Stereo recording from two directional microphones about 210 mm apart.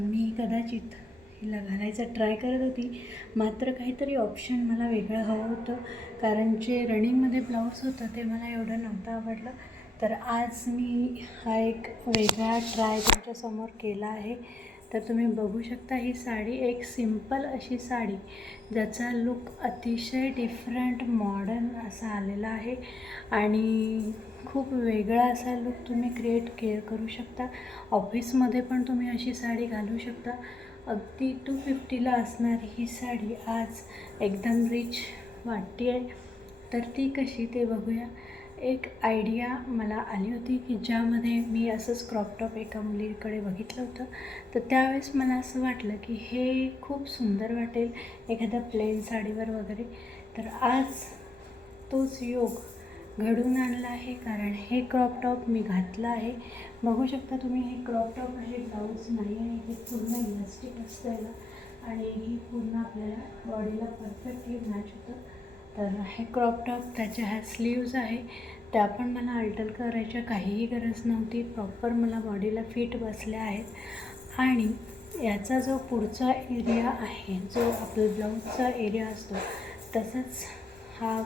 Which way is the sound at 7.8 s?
15° right (ahead or behind).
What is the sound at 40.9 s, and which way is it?
A woman's voice, 5° right (ahead or behind).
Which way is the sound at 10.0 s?
10° right (ahead or behind).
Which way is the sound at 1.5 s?
5° right (ahead or behind).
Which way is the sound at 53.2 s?
5° right (ahead or behind).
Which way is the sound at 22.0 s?
Centre (ahead or behind).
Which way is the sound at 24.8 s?
Centre (ahead or behind).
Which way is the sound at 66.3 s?
5° right (ahead or behind).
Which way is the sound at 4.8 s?
10° right (ahead or behind).